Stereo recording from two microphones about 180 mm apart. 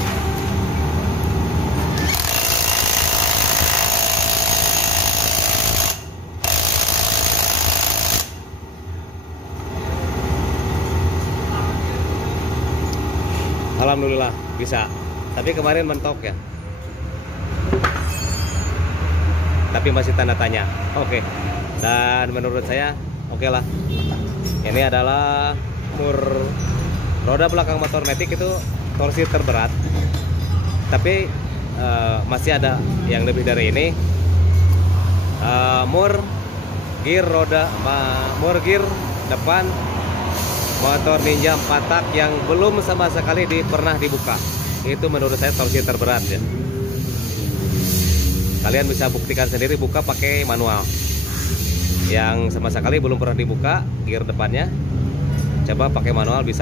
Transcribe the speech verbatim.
Alhamdulillah bisa, tapi kemarin mentok ya, tapi masih tanda tanya. Oke, dan menurut saya oke lah. Ini adalah mur roda belakang motor Matic itu torsi terberat, tapi uh, masih ada yang lebih dari ini. Uh, mur gear roda, uh, mur gear depan motor Ninja empat tak yang belum sama sekali di, pernah dibuka. Itu menurut saya torsi terberat ya. Kalian bisa buktikan sendiri, buka pakai manual. Yang sama sekali belum pernah dibuka gear depannya, coba pakai manual bisa.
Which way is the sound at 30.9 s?
60° left (ahead or behind).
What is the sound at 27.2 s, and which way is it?
Speech, 65° left (ahead or behind).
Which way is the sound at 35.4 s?
60° left (ahead or behind).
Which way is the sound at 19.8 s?
55° left (ahead or behind).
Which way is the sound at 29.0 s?
60° left (ahead or behind).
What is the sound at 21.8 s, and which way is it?
Speech, 60° left (ahead or behind).